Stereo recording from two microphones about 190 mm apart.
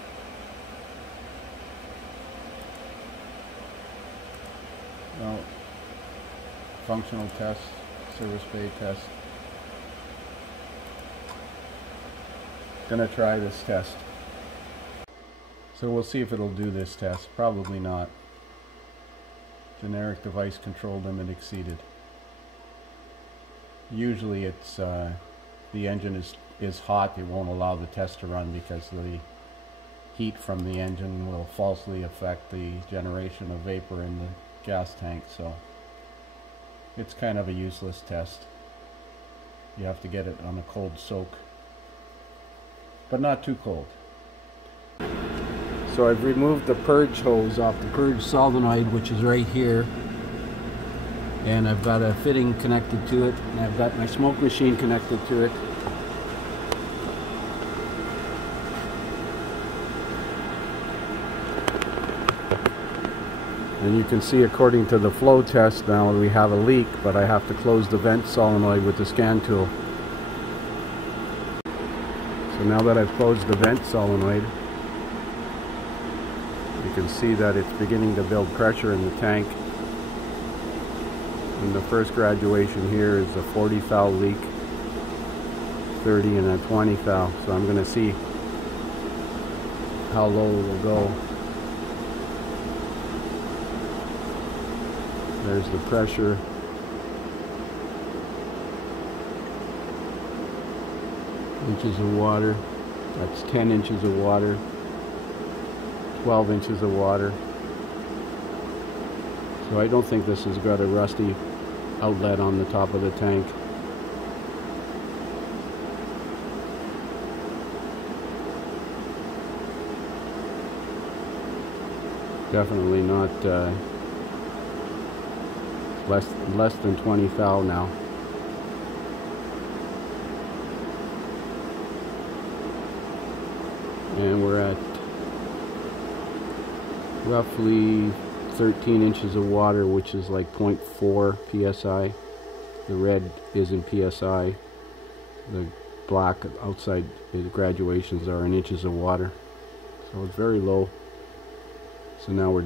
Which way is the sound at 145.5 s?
30° left (ahead or behind).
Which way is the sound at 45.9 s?
15° left (ahead or behind).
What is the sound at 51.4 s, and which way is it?
Speech, 25° left (ahead or behind).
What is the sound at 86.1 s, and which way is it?
Speech, 15° left (ahead or behind).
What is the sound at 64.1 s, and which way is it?
Speech, 20° left (ahead or behind).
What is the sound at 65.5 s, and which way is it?
Speech, 20° left (ahead or behind).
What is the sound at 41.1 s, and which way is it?
Speech, 40° right (ahead or behind).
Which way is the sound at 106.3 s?
20° left (ahead or behind).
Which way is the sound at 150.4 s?
30° left (ahead or behind).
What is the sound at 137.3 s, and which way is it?
Speech, 25° left (ahead or behind).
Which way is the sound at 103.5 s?
35° left (ahead or behind).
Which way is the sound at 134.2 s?
30° left (ahead or behind).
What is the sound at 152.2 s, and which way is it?
Speech, 30° left (ahead or behind).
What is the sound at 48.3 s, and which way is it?
Speech, 25° left (ahead or behind).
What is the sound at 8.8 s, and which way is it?
Speech, 30° right (ahead or behind).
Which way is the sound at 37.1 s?
35° right (ahead or behind).